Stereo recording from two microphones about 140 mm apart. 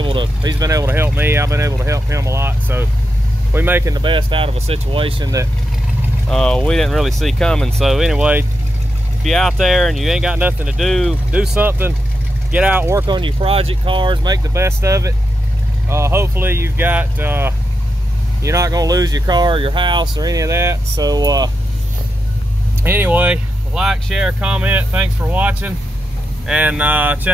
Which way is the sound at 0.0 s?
35° right (ahead or behind).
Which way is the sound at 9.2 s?
Centre (ahead or behind).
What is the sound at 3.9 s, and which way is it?
Speech, 35° right (ahead or behind).